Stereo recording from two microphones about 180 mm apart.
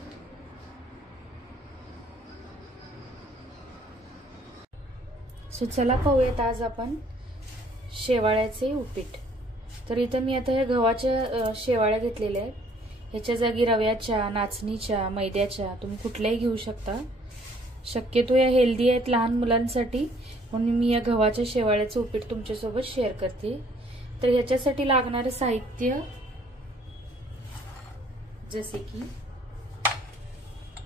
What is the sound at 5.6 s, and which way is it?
A woman's voice, 35° right (ahead or behind).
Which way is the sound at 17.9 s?
35° right (ahead or behind).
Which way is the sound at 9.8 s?
30° right (ahead or behind).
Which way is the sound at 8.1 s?
30° right (ahead or behind).